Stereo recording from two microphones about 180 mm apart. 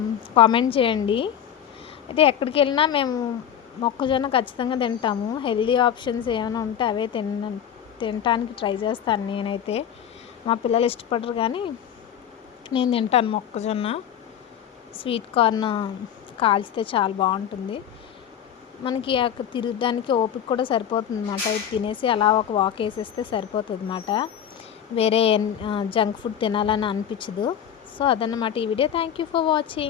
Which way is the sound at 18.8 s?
30° left (ahead or behind).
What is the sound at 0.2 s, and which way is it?
A woman's voice, 30° left (ahead or behind).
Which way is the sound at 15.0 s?
30° left (ahead or behind).